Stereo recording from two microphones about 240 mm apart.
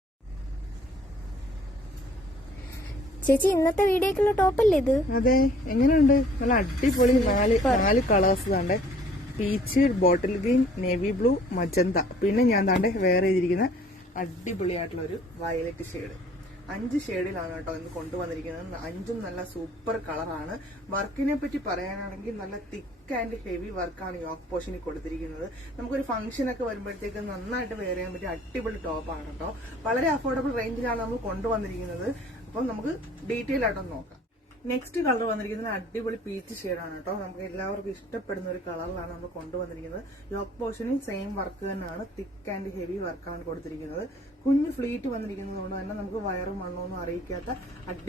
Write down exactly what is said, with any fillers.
ചേച്ചി ഇന്നത്തെ വീഡിയോക്കുള്ള ടോപ്പല്ലേ ഇത്? അതെ. എങ്ങനെയുണ്ട്? നല്ല അടിപൊളി നാല് നാല് colours താണ്ടെ. Peach, bottle green, navy blue, magenta, പിന്നെ ഞാൻ താണ്ടെ വേറെ ചെയ്തിരിക്കുന്ന അടിപൊളിയായിട്ടുള്ള ഒരു വയലറ്റ് ഷെയ്ഡ്. അഞ്ച് ഷെയ്ഡിലാണ് കേട്ടോ ഇന്ന് കൊണ്ടുവന്നിരിക്കുന്നത്. അഞ്ചും നല്ല സൂപ്പർ കളറാണ്. വർക്കിനെ പറ്റി പറയാനാണെങ്കിൽ നല്ല തിക്ക് ആൻഡ് ഹെവി വർക്കാണ് യോക്ക് പോർഷനിൽ കൊടുത്തിരിക്കുന്നത്. നമുക്കൊരു ഫംഗ്ഷനൊക്കെ വരുമ്പോഴത്തേക്ക് നന്നായിട്ട് വെയർ ചെയ്യാൻ പറ്റിയ അടിപൊളി ടോപ്പാണ് കേട്ടോ. വളരെ അഫോർഡബിൾ റേഞ്ചിലാണ് നമ്മൾ കൊണ്ടുവന്നിരിക്കുന്നത്. അപ്പം നമുക്ക് ഡീറ്റെയിൽ ആയിട്ടൊന്ന് നോക്കാം. നെക്സ്റ്റ് കളർ വന്നിരിക്കുന്നത് അടിപൊളി പീച്ച് ഷെയ്ഡാണ് കേട്ടോ. നമുക്ക് എല്ലാവർക്കും ഇഷ്ടപ്പെടുന്ന ഒരു കളറിലാണ് നമ്മൾ കൊണ്ടുവന്നിരിക്കുന്നത്. യോക്ക് പോർഷനിൽ സെയിം വർക്ക് തന്നെയാണ്. തിക്ക് ആൻഡ് ഹെവി വർക്കാണ് കൊടുത്തിരിക്കുന്നത്. കുഞ്ഞു ഫ്ലീറ്റ് വന്നിരിക്കുന്നത് കൊണ്ട് തന്നെ നമുക്ക് വയറും മണ്ണൊന്നും അറിയിക്കാത്ത അടി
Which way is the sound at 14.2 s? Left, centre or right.
Left.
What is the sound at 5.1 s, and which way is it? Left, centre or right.
Speech, left.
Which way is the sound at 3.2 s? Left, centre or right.
Centre.